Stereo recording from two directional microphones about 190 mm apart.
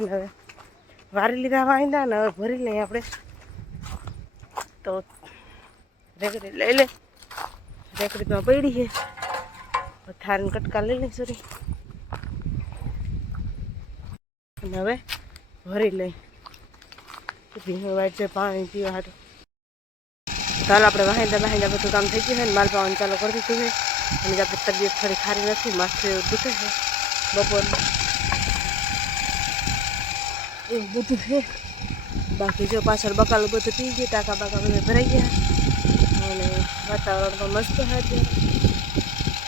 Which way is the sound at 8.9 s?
25° right (ahead or behind).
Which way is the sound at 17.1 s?
5° left (ahead or behind).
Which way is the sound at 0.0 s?
5° left (ahead or behind).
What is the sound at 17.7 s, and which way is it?
Speech, 20° left (ahead or behind).